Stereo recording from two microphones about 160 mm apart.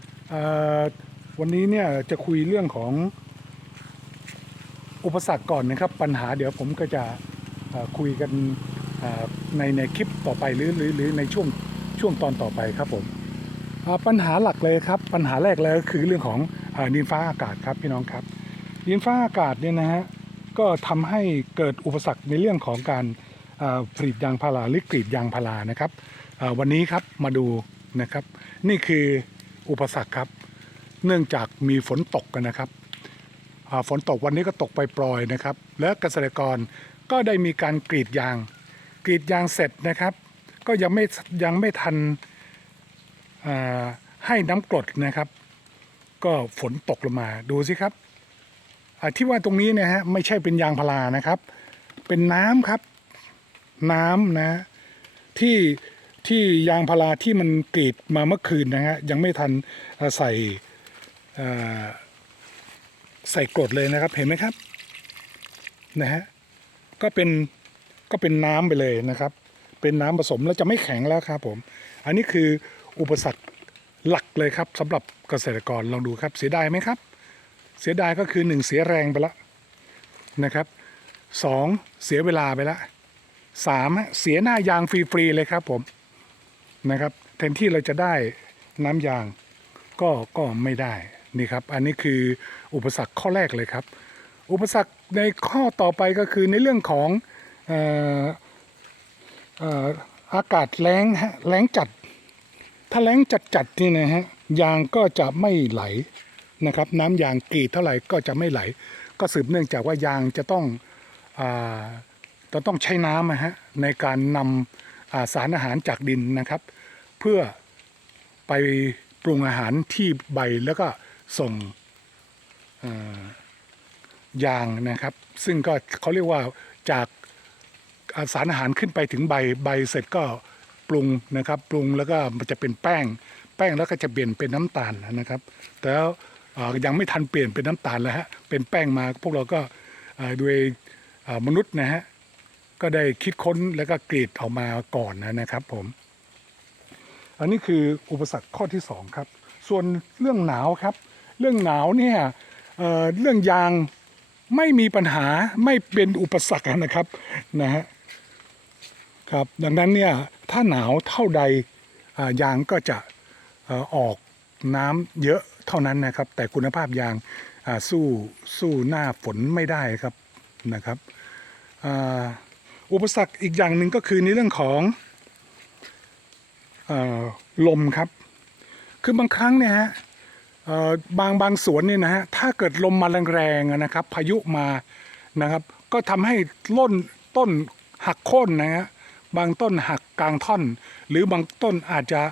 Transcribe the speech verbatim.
วันนี้เนี่ยจะคุยเรื่องของอุปสรรคก่อนนะครับปัญหาเดี๋ยวผมก็จะคุยกันในในคลิปต่อไปหรือหรือหรือในช่วงช่วงตอนต่อไปครับผมปัญหาหลักเลยครับปัญหาแรกเลยก็คือเรื่องของดินฟ้าอากาศครับพี่น้องครับดินฟ้าอากาศเนี่ยนะฮะก็ทำให้เกิดอุปสรรคในเรื่องของการผลิตยางพาราหรือกรีดยางพารานะครับวันนี้ครับมาดูนะครับนี่คืออุปสรรคครับเนื่องจากมีฝนตกกันนะครับฝนตกวันนี้ก็ตกปล่อยๆนะครับและเกษตรกรก็ได้มีการกรีดยางกรีดยางเสร็จนะครับก็ยังไม่ยังไม่ทันให้น้ำกรดนะครับก็ฝนตกลงมาดูสิครับที่ว่าตรงนี้นะฮะไม่ใช่เป็นยางพารานะครับเป็นน้ำครับน้ำนะที่ที่ยางพาราที่มันกรีดมาเมื่อคืนนะฮะยังไม่ทันใส่ใส่กรดเลยนะครับเห็นไหมครับนะฮะก็เป็นก็เป็นน้ำไปเลยนะครับเป็นน้ำผสมแล้วจะไม่แข็งแล้วครับผมอันนี้คืออุปสรรคหลักเลยครับสำหรับเกษตรกรลองดูครับเสียดายไหมครับเสียดายก็คือหนึ่งเสียแรงไปแล้วนะครับสองเสียเวลาไปแล้วสามเสียหน้ายางฟรีๆเลยครับผมนะครับแทนที่เราจะได้น้ำยางก็ก็ไม่ได้นี่ครับอันนี้คืออุปสรรคข้อแรกเลยครับอุปสรรคในข้อต่อไปก็คือในเรื่องของเอ่อเอ่ออากาศแล้งฮะแล้งจัดถ้าแล้งจัดๆนี่นะฮะยางก็จะไม่ไหลนะครับน้ำยางกรีดเท่าไหร่ก็จะไม่ไหลก็สืบเนื่องจากว่ายางจะต้องอ่าจะต้องใช้น้ำนะฮะในการนำสารอาหารจากดินนะครับเพื่อไปปรุงอาหารที่ใบแล้วก็ส่งยางนะครับซึ่งก็เขาเรียกว่าจากสารอาหารขึ้นไปถึงใบใบเสร็จก็ปรุงนะครับปรุงแล้วก็มันจะเป็นแป้งแป้งแล้วก็จะเปลี่ยนเป็นน้ำตาลนะครับแต่ยังไม่ทันเปลี่ยนเป็นน้ำตาลแล้วฮะเป็นแป้งมาพวกเราก็ด้วยมนุษย์นะฮะก็ได้คิดค้นแล้วก็กรีดออกมาก่อนนะครับผมอันนี้คืออุปสรรคข้อที่สองครับส่วนเรื่องหนาวครับเรื่องหนาวเนี่ย เอ่อ เรื่องยางไม่มีปัญหาไม่เป็นอุปสรรคนะครับนะฮะครับดังนั้นเนี่ยถ้าหนาวเท่าใดยางก็จะออกน้ำเยอะเท่านั้นนะครับแต่คุณภาพยางสู้สู้หน้าฝนไม่ได้ครับนะครับอุปสรรคอีกอย่างหนึ่งก็คือในเรื่องของลมครับคือบางครั้งเนี่ยฮะบางบางสวนเนี่ยนะฮะถ้าเกิดลมมาแรงๆนะครับพายุมานะครับก็ทำให้ต้นต้นหักโค่นนะฮะบางต้นหักกลางท่อนหรือบางต้นอาจจะ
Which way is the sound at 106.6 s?
40° left (ahead or behind).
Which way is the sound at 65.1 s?
10° right (ahead or behind).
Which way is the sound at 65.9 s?
35° left (ahead or behind).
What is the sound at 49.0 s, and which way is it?
Speech, 10° left (ahead or behind).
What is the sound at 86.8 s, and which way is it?
Speech, 5° left (ahead or behind).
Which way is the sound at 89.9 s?
15° left (ahead or behind).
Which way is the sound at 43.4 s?
5° left (ahead or behind).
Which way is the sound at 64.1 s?
35° left (ahead or behind).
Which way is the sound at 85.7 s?
Centre (ahead or behind).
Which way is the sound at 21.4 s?
Centre (ahead or behind).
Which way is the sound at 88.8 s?
Centre (ahead or behind).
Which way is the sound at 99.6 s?
Centre (ahead or behind).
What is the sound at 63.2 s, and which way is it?
Speech, 35° left (ahead or behind).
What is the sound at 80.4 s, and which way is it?
Speech, 5° left (ahead or behind).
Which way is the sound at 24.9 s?
20° left (ahead or behind).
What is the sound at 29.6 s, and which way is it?
Speech, centre (ahead or behind).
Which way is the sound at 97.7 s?
5° left (ahead or behind).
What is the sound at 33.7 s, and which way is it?
Speech, 5° right (ahead or behind).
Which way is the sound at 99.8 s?
15° left (ahead or behind).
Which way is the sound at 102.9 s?
40° left (ahead or behind).